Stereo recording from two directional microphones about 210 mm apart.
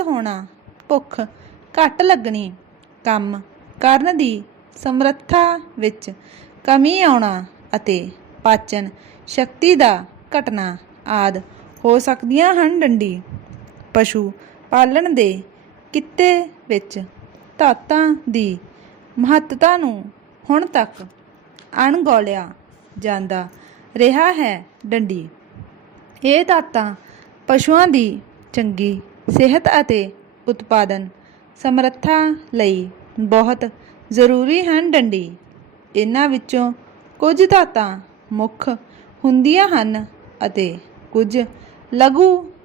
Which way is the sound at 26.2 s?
30° right (ahead or behind).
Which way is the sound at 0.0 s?
30° right (ahead or behind).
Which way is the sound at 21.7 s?
35° right (ahead or behind).